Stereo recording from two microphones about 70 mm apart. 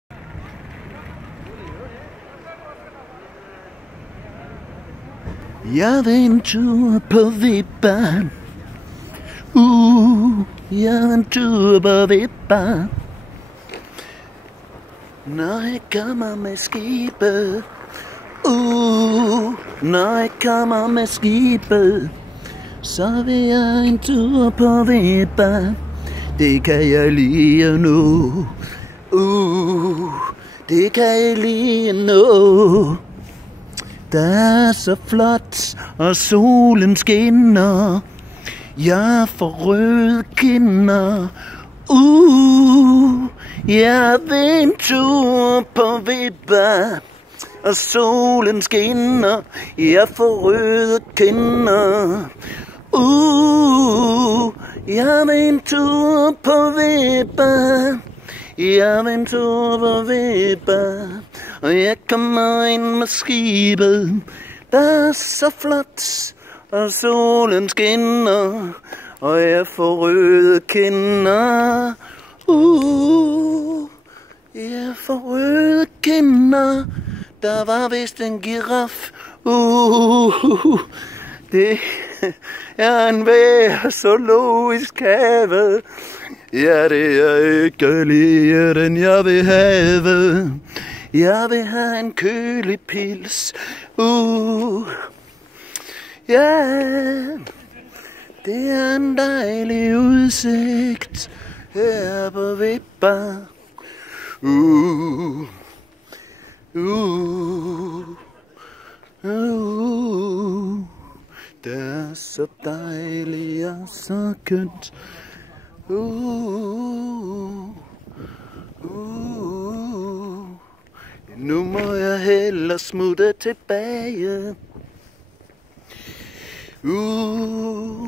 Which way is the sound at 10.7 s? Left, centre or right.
Right.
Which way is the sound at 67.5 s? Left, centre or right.
Centre.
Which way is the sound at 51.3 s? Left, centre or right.
Right.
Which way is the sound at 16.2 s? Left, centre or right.
Right.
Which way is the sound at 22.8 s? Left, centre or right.
Right.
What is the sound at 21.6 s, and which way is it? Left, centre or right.
Music, right.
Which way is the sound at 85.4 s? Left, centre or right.
Right.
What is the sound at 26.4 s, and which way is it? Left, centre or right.
Speech, right.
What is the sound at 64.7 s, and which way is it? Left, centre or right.
Speech, right.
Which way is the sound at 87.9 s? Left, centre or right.
Right.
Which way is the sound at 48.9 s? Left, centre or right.
Right.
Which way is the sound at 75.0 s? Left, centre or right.
Right.